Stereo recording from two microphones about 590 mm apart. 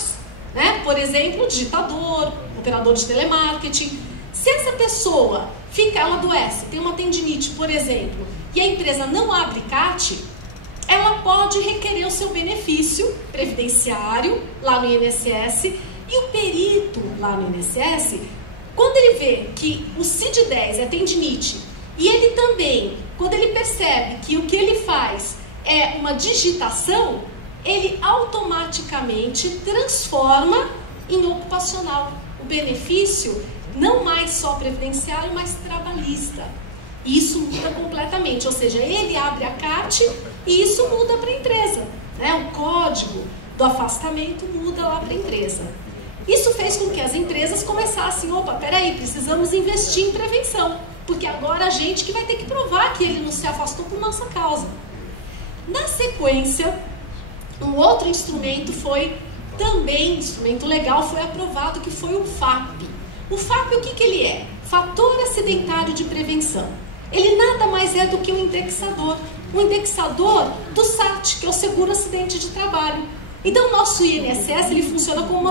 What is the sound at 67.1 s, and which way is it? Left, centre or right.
A woman's voice, right.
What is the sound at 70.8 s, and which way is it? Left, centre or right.
A woman's voice, right.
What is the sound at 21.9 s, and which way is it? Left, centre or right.
A woman's voice, right.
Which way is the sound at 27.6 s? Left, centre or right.
Right.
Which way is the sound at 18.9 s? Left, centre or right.
Right.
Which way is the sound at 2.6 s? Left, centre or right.
Right.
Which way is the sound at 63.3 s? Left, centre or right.
Right.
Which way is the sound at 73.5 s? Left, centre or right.
Right.